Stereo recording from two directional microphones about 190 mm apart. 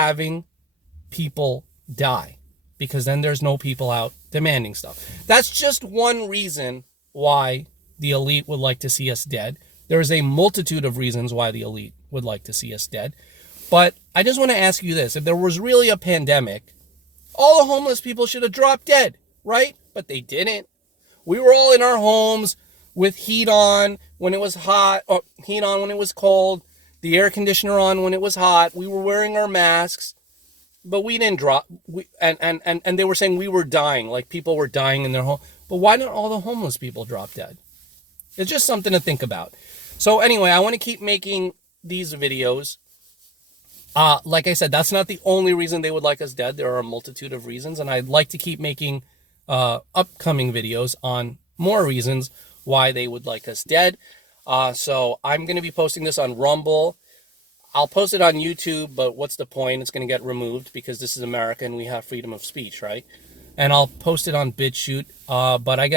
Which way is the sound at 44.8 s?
10° right (ahead or behind).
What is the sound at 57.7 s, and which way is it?
Speech, 15° right (ahead or behind).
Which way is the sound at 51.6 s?
15° right (ahead or behind).